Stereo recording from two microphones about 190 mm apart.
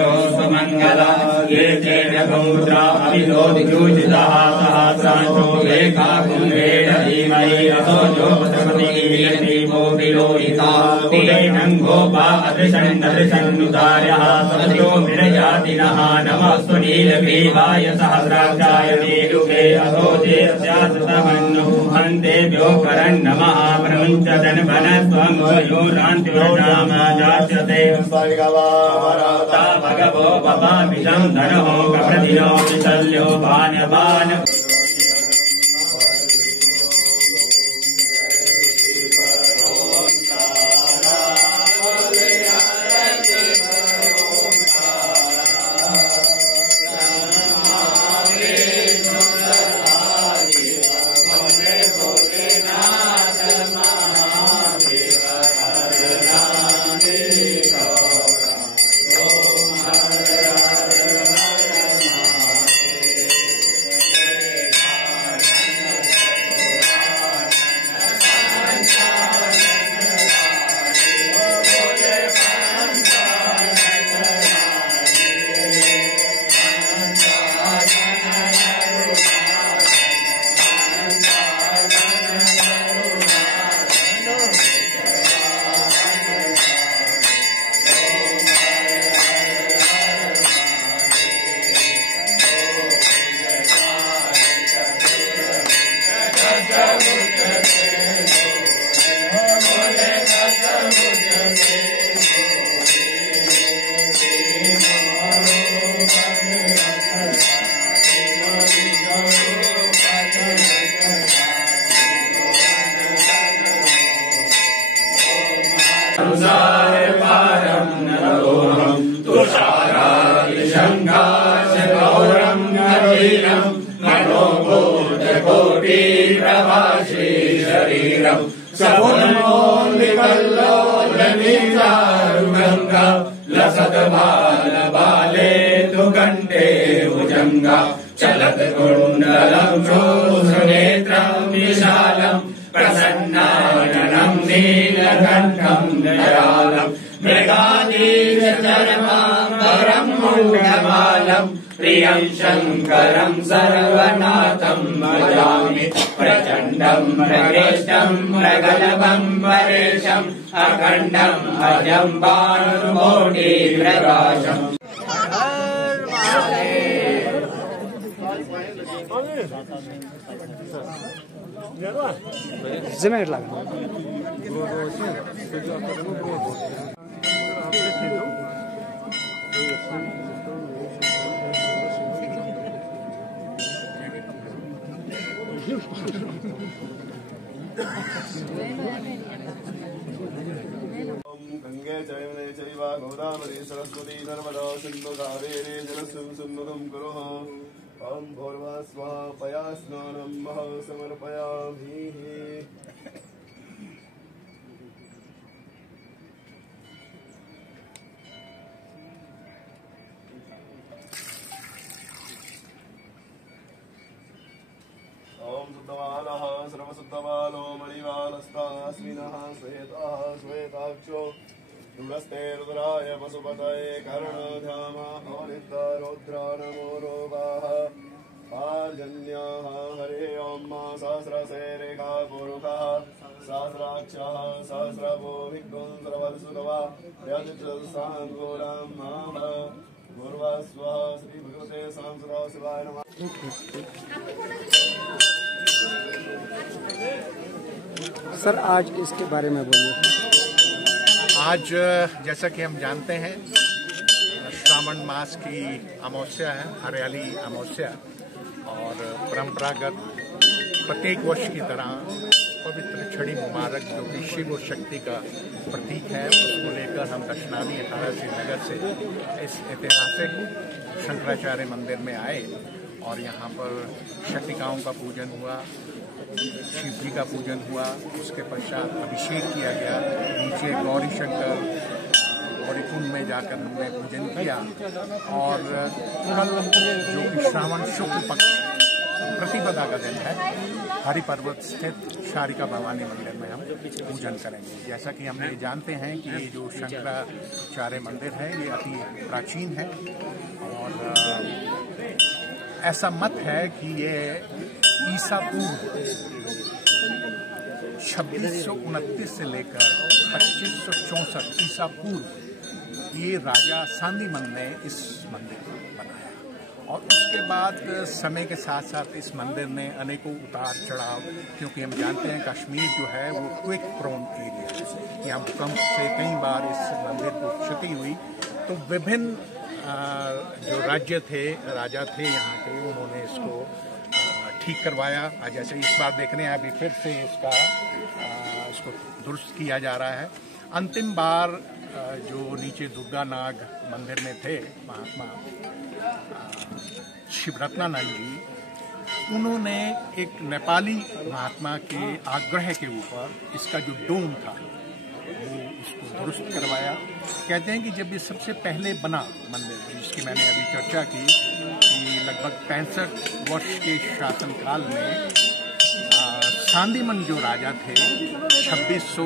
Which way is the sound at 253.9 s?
Centre (ahead or behind).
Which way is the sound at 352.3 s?
10° right (ahead or behind).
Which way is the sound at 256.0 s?
5° right (ahead or behind).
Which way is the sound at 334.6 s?
5° right (ahead or behind).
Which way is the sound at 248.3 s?
25° left (ahead or behind).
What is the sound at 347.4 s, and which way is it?
Speech, 10° right (ahead or behind).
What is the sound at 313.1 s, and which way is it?
A man's voice, 15° right (ahead or behind).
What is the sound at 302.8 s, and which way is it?
A man's voice, 15° right (ahead or behind).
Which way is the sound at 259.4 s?
Centre (ahead or behind).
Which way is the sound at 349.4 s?
5° right (ahead or behind).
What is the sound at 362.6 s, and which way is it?
Speech, 10° right (ahead or behind).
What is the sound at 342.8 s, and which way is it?
Speech, 10° right (ahead or behind).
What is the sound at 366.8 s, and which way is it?
Speech, 10° right (ahead or behind).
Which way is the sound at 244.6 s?
Centre (ahead or behind).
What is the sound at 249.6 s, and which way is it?
Speech, centre (ahead or behind).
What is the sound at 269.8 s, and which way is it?
Speech, 5° right (ahead or behind).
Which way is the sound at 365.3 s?
5° left (ahead or behind).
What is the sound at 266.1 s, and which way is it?
A man's voice, 5° right (ahead or behind).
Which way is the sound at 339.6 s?
5° right (ahead or behind).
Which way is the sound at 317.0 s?
10° right (ahead or behind).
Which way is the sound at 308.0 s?
15° right (ahead or behind).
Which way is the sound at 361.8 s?
5° left (ahead or behind).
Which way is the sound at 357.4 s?
10° right (ahead or behind).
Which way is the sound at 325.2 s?
15° right (ahead or behind).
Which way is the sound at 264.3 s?
5° right (ahead or behind).